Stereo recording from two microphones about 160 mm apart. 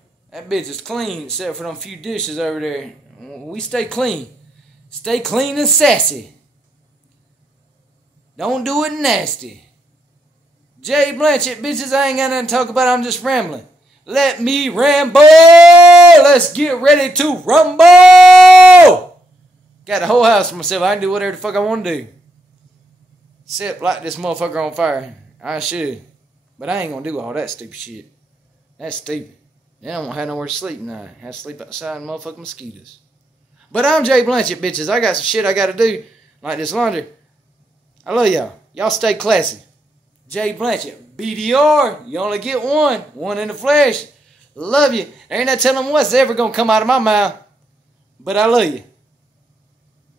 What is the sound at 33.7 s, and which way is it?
Speech, 5° left (ahead or behind).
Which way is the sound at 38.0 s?
Centre (ahead or behind).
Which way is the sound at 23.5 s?
5° right (ahead or behind).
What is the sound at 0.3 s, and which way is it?
A man's voice, centre (ahead or behind).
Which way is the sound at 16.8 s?
5° left (ahead or behind).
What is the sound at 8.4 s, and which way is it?
A man's voice, centre (ahead or behind).